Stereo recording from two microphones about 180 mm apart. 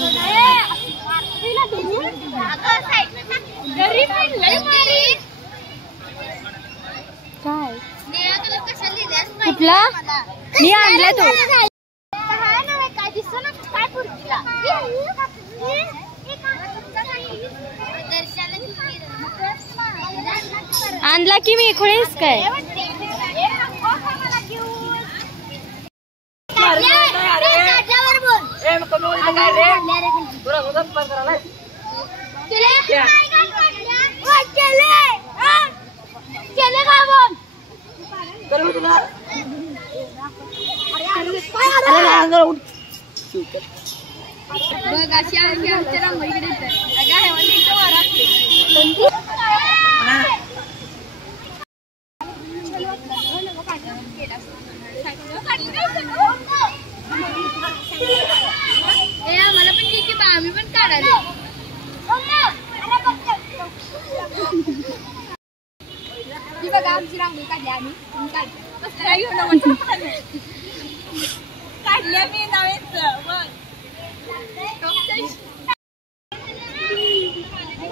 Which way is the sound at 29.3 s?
25° left (ahead or behind).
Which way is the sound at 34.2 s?
15° right (ahead or behind).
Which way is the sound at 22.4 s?
10° right (ahead or behind).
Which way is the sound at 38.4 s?
45° right (ahead or behind).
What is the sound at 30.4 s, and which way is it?
Speech, 20° right (ahead or behind).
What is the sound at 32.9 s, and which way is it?
Children playing, 45° right (ahead or behind).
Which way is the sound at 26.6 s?
30° left (ahead or behind).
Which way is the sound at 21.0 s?
15° left (ahead or behind).